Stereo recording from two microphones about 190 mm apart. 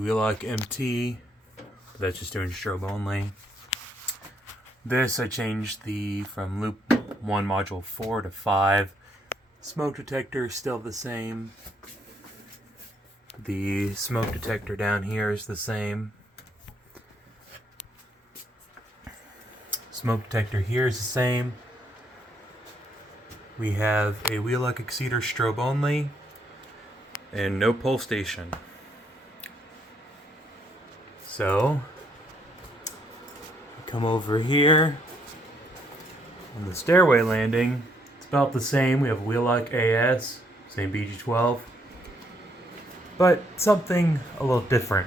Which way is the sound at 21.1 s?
20° right (ahead or behind).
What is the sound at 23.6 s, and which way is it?
Speech, 5° right (ahead or behind).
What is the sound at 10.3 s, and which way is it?
Speech, 15° right (ahead or behind).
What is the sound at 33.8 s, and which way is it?
Speech, 25° left (ahead or behind).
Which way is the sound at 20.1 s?
5° right (ahead or behind).